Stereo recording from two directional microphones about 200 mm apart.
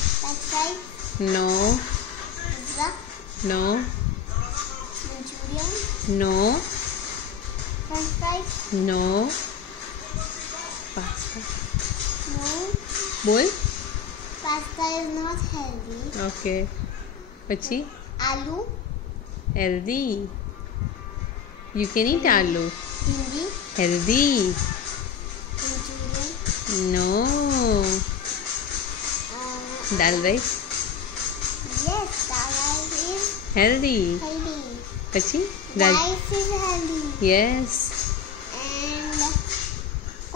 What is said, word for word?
French fries? No. Pizza? No. Manchurian? No. French fries? No. Pasta? No. Boil? Pasta is not healthy. Okay. Pachi? Aloo? Healthy. You can eat aloo. Hindi? Healthy. Manchurian? No. Uh, Dal rice? Yes, dal rice is healthy. Healthy. Pachi? Rice is healthy. Yes.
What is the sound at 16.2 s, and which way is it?
A woman's voice, 40° left (ahead or behind).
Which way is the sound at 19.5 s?
45° left (ahead or behind).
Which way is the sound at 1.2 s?
45° left (ahead or behind).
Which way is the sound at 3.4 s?
45° left (ahead or behind).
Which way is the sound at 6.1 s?
45° left (ahead or behind).